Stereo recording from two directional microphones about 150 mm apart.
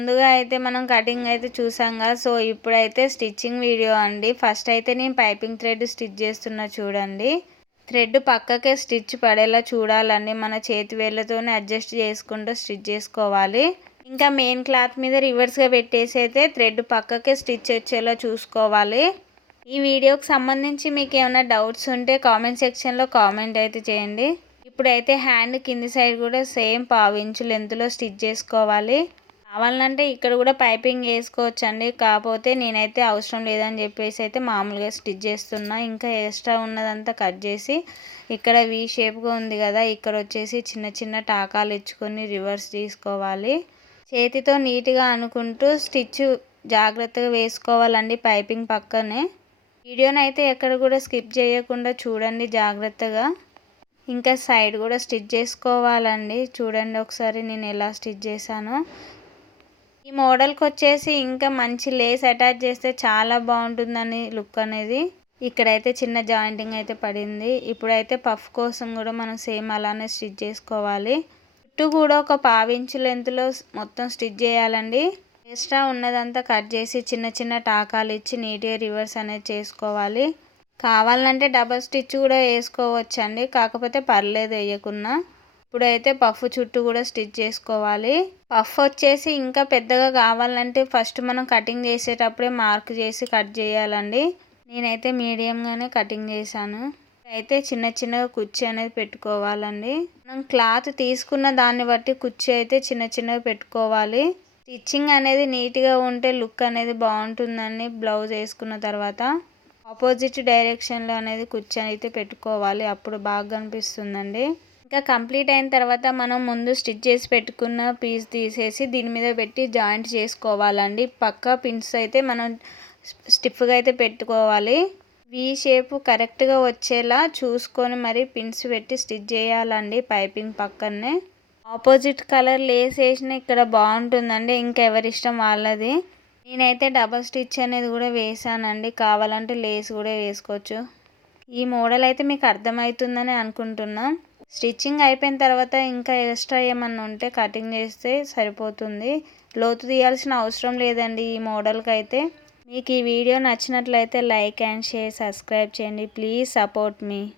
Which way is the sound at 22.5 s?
25° left (ahead or behind).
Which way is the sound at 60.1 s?
25° left (ahead or behind).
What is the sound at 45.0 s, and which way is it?
A woman's voice, 20° left (ahead or behind).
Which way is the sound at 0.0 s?
15° left (ahead or behind).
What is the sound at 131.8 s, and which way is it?
A woman's voice, 35° left (ahead or behind).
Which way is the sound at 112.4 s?
20° left (ahead or behind).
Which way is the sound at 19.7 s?
35° left (ahead or behind).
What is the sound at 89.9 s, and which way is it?
Speech, 25° left (ahead or behind).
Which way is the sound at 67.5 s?
20° left (ahead or behind).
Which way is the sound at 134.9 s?
30° left (ahead or behind).